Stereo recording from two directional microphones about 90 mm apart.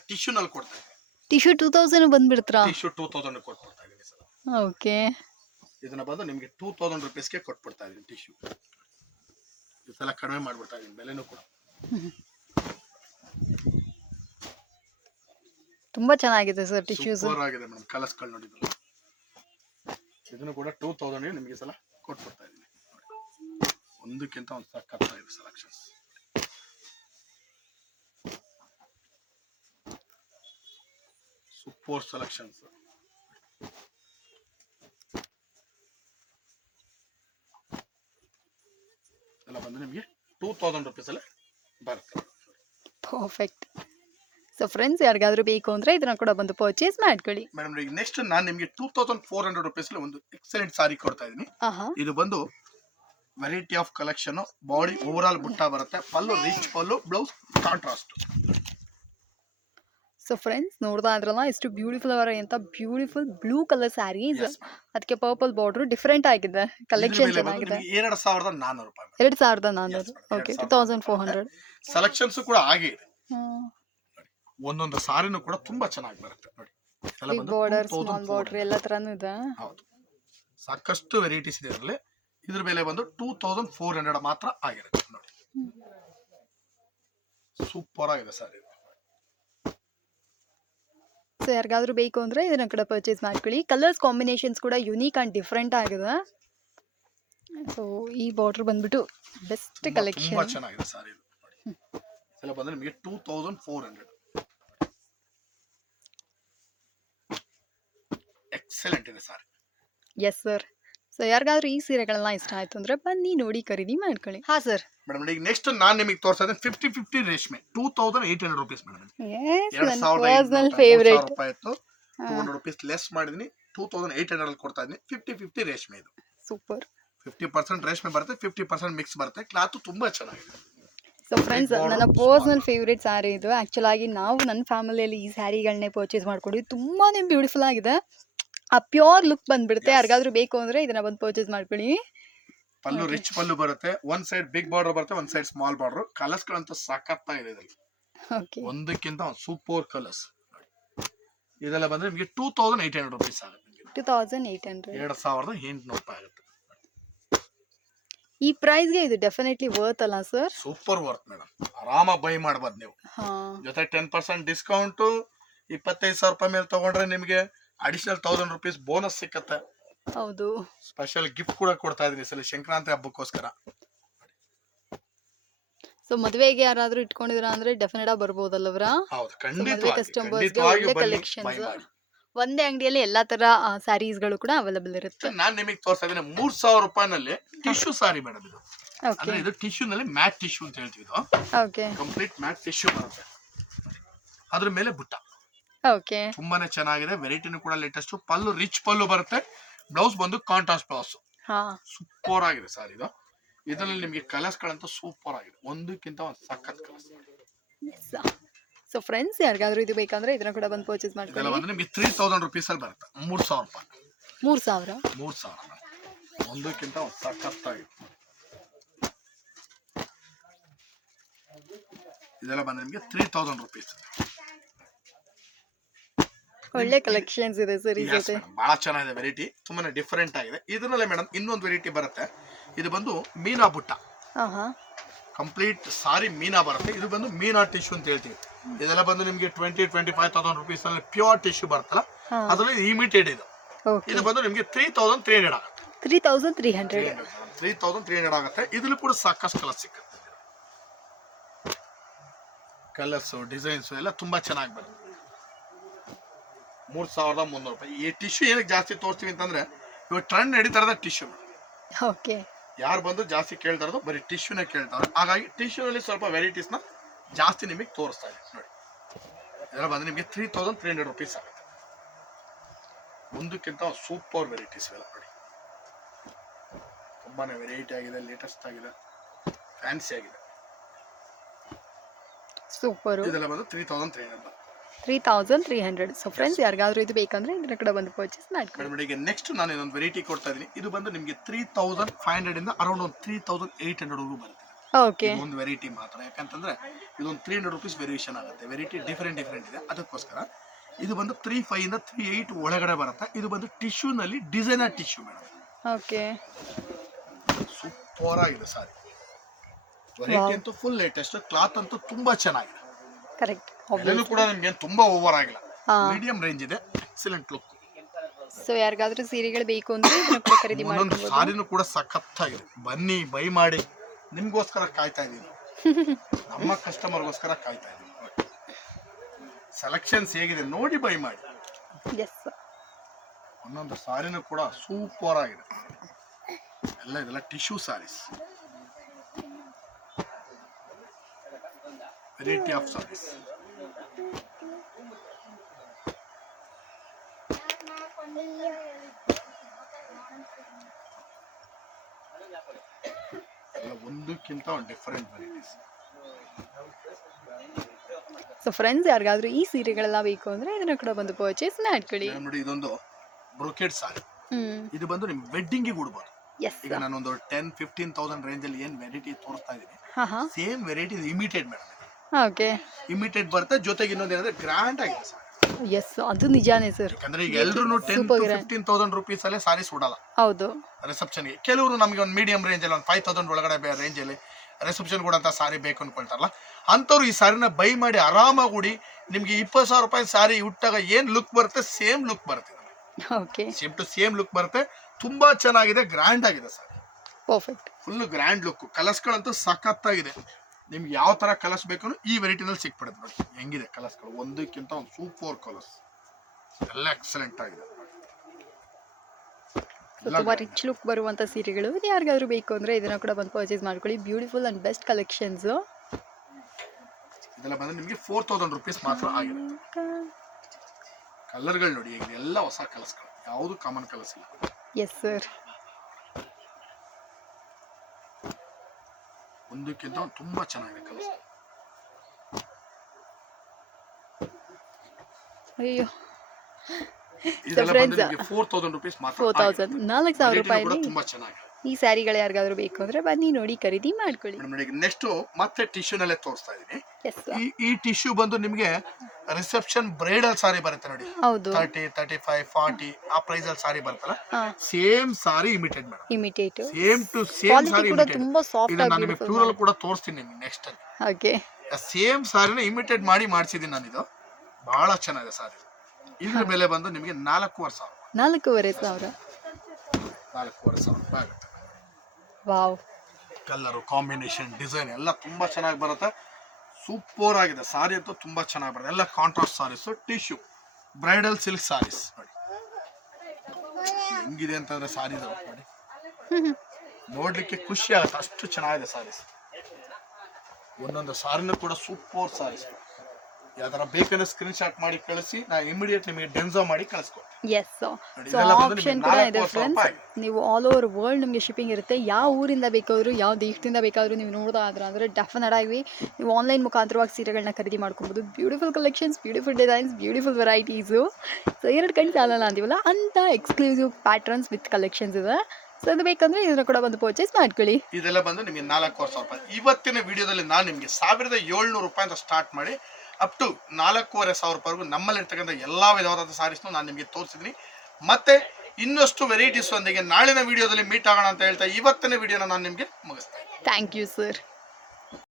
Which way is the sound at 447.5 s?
10° left (ahead or behind).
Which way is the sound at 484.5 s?
5° right (ahead or behind).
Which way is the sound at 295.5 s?
5° right (ahead or behind).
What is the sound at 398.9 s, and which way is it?
Speech, centre (ahead or behind).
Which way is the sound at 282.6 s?
35° right (ahead or behind).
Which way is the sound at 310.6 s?
90° left.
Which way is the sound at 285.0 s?
20° right (ahead or behind).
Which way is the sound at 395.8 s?
35° left (ahead or behind).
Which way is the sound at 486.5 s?
30° right (ahead or behind).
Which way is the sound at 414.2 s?
35° right (ahead or behind).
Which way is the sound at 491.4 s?
25° left (ahead or behind).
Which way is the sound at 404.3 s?
Centre (ahead or behind).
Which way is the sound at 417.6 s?
40° left (ahead or behind).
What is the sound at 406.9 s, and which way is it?
Speech, 10° left (ahead or behind).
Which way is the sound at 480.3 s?
25° right (ahead or behind).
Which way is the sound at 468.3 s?
35° right (ahead or behind).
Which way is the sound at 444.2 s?
5° right (ahead or behind).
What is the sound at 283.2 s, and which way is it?
Speech, 25° left (ahead or behind).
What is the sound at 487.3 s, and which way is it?
Speech, 25° left (ahead or behind).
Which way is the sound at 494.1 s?
50° left (ahead or behind).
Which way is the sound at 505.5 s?
40° right (ahead or behind).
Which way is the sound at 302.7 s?
15° left (ahead or behind).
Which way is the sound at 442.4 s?
15° right (ahead or behind).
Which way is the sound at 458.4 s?
5° left (ahead or behind).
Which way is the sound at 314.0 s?
35° left (ahead or behind).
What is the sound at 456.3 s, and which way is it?
Speech, 20° right (ahead or behind).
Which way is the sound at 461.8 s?
5° left (ahead or behind).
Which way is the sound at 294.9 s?
20° right (ahead or behind).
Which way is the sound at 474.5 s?
Centre (ahead or behind).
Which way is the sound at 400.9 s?
30° right (ahead or behind).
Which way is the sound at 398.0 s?
25° left (ahead or behind).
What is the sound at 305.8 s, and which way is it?
Speech, 20° right (ahead or behind).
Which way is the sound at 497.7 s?
15° right (ahead or behind).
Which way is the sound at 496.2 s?
20° left (ahead or behind).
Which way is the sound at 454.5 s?
5° right (ahead or behind).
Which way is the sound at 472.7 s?
35° right (ahead or behind).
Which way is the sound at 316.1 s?
15° left (ahead or behind).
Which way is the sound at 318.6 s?
5° left (ahead or behind).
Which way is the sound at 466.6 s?
10° left (ahead or behind).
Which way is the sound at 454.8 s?
20° left (ahead or behind).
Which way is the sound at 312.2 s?
50° left (ahead or behind).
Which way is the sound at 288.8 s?
Centre (ahead or behind).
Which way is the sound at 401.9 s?
10° right (ahead or behind).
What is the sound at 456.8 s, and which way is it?
Speech, 25° left (ahead or behind).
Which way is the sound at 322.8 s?
5° left (ahead or behind).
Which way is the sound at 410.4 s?
10° right (ahead or behind).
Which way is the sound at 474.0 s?
25° left (ahead or behind).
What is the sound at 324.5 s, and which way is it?
Speech, 35° left (ahead or behind).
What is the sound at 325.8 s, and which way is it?
Speech, 15° right (ahead or behind).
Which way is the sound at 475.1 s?
15° left (ahead or behind).